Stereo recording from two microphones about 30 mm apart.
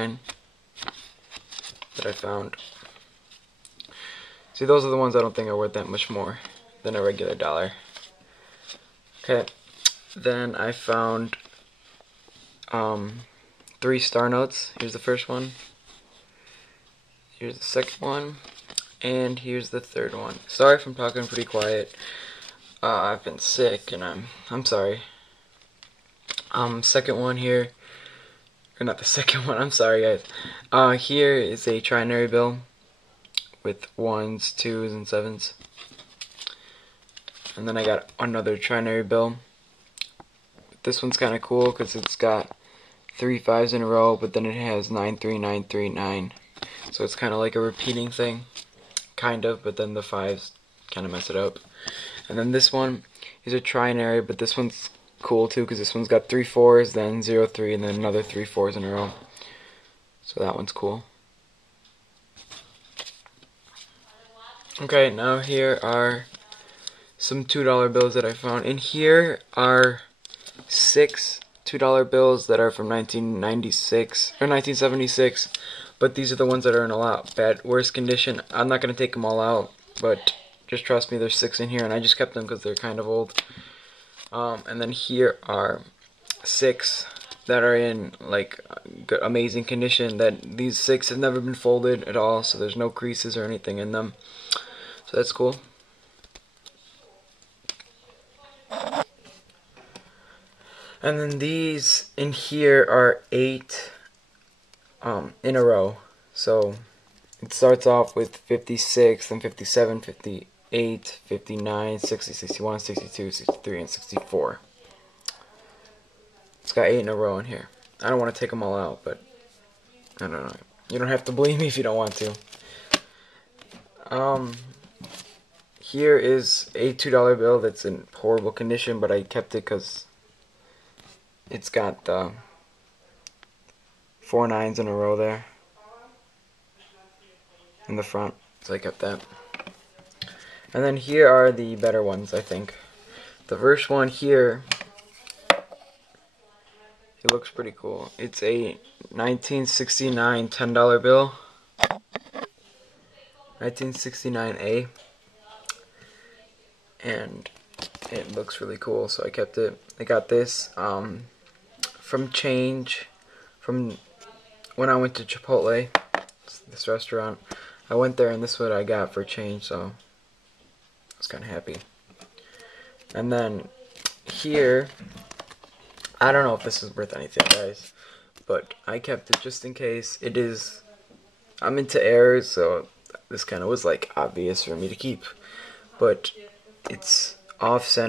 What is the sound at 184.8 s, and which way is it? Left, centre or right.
Speech, centre.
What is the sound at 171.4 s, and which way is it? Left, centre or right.
Speech, centre.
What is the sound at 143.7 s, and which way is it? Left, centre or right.
Speech, centre.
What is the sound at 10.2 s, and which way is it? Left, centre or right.
Speech, centre.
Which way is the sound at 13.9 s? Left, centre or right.
Left.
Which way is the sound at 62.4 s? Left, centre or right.
Left.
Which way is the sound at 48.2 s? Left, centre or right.
Centre.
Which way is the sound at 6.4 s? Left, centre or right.
Right.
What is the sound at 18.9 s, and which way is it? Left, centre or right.
Speech, centre.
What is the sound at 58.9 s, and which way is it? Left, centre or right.
Speech, right.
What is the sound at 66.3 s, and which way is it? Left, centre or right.
Computer keyboard, right.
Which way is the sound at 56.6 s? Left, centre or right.
Centre.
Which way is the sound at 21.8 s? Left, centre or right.
Left.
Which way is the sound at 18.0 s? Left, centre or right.
Left.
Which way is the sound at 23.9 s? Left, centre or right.
Centre.